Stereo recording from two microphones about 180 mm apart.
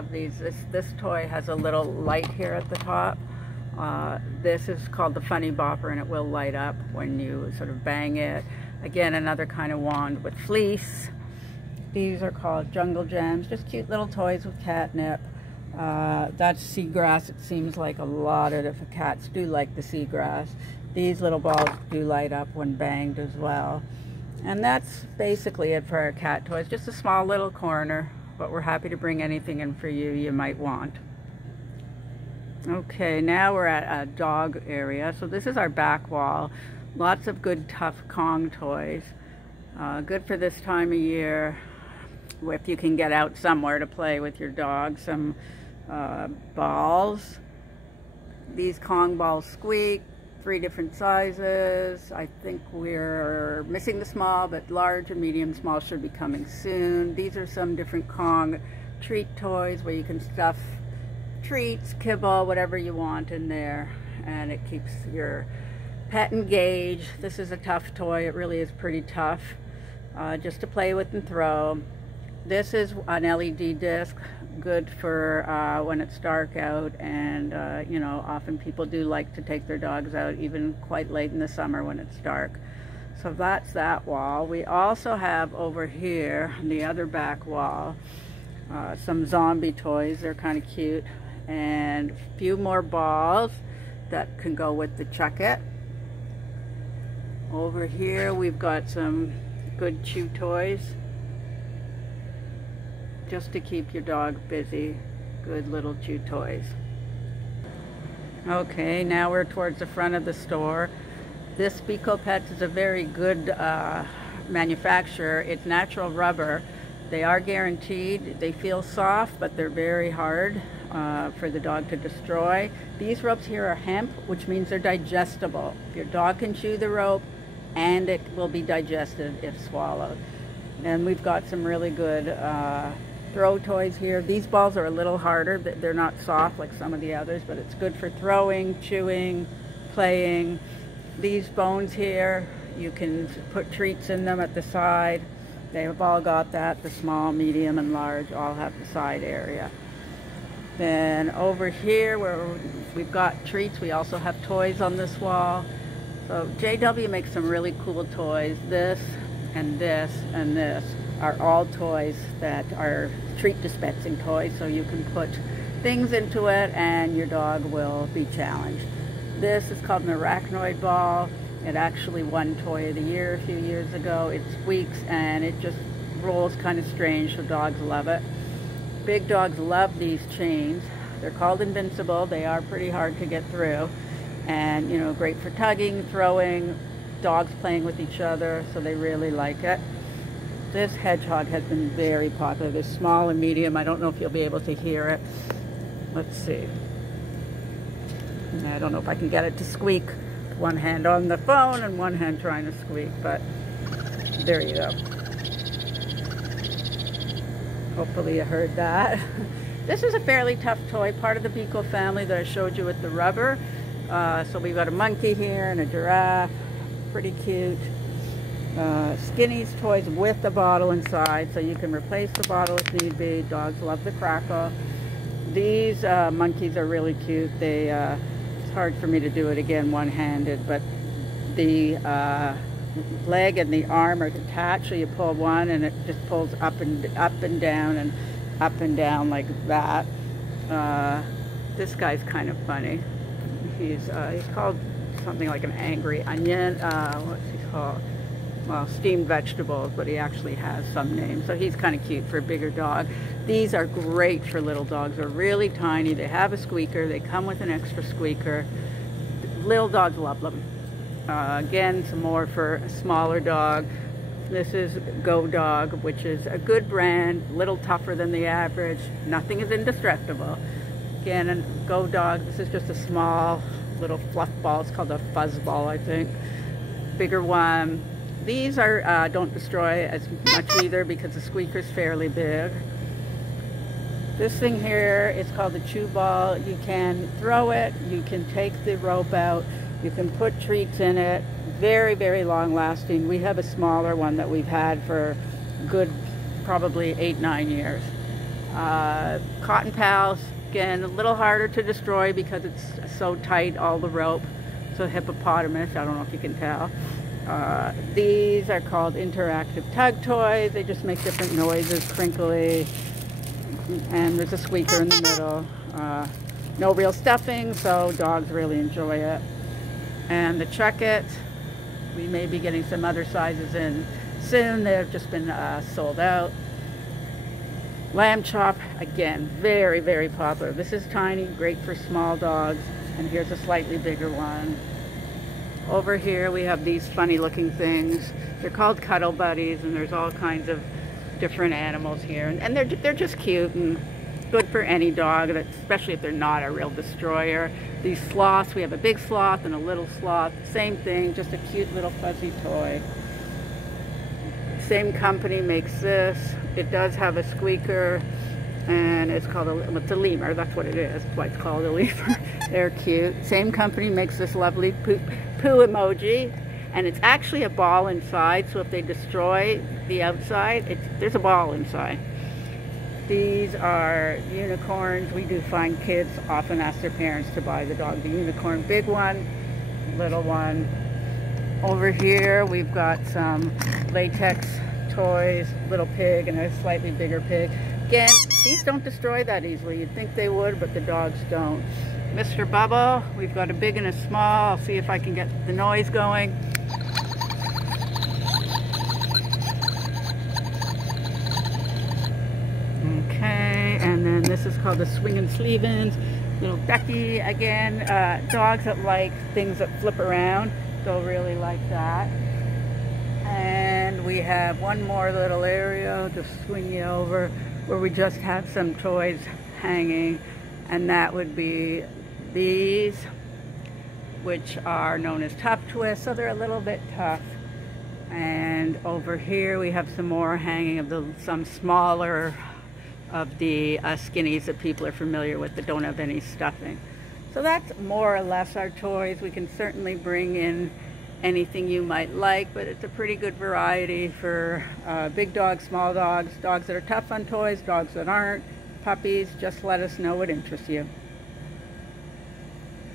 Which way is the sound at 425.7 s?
15° right (ahead or behind).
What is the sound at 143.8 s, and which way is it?
Speech, 5° right (ahead or behind).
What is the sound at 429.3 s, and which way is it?
Speech, 10° right (ahead or behind).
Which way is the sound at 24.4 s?
15° right (ahead or behind).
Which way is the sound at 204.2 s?
15° right (ahead or behind).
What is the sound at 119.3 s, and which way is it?
Speech, centre (ahead or behind).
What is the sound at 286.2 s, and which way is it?
Speech, centre (ahead or behind).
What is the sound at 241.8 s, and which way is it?
Speech, 5° left (ahead or behind).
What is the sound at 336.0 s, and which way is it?
Speech, 10° right (ahead or behind).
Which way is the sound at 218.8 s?
20° right (ahead or behind).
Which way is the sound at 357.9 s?
10° right (ahead or behind).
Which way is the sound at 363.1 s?
20° right (ahead or behind).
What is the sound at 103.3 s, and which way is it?
Speech, 5° left (ahead or behind).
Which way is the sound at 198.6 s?
20° right (ahead or behind).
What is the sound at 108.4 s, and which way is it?
Speech, centre (ahead or behind).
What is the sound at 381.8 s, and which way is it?
Speech, 15° right (ahead or behind).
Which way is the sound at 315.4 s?
5° right (ahead or behind).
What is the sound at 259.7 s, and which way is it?
Speech, 10° left (ahead or behind).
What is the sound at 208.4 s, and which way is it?
Speech, 15° right (ahead or behind).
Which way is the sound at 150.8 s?
15° right (ahead or behind).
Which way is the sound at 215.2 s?
15° right (ahead or behind).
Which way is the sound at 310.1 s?
5° right (ahead or behind).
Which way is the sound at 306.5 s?
10° left (ahead or behind).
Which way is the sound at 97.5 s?
25° left (ahead or behind).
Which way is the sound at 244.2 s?
5° left (ahead or behind).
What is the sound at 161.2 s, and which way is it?
Speech, 10° right (ahead or behind).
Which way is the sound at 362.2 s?
Centre (ahead or behind).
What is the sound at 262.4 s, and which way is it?
Speech, 5° left (ahead or behind).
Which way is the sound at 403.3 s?
5° right (ahead or behind).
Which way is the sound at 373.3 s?
15° right (ahead or behind).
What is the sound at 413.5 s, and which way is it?
Speech, 15° right (ahead or behind).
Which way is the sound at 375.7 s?
15° right (ahead or behind).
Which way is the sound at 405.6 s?
40° right (ahead or behind).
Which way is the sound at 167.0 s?
15° right (ahead or behind).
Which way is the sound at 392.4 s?
5° right (ahead or behind).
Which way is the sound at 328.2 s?
5° right (ahead or behind).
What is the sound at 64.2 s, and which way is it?
Speech, 10° left (ahead or behind).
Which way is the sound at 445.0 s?
20° right (ahead or behind).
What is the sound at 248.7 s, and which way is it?
Speech, 5° left (ahead or behind).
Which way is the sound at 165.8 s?
5° right (ahead or behind).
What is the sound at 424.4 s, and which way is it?
Speech, 5° left (ahead or behind).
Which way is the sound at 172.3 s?
10° right (ahead or behind).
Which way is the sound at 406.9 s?
10° right (ahead or behind).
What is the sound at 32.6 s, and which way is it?
Speech, 5° left (ahead or behind).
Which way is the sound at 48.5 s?
15° left (ahead or behind).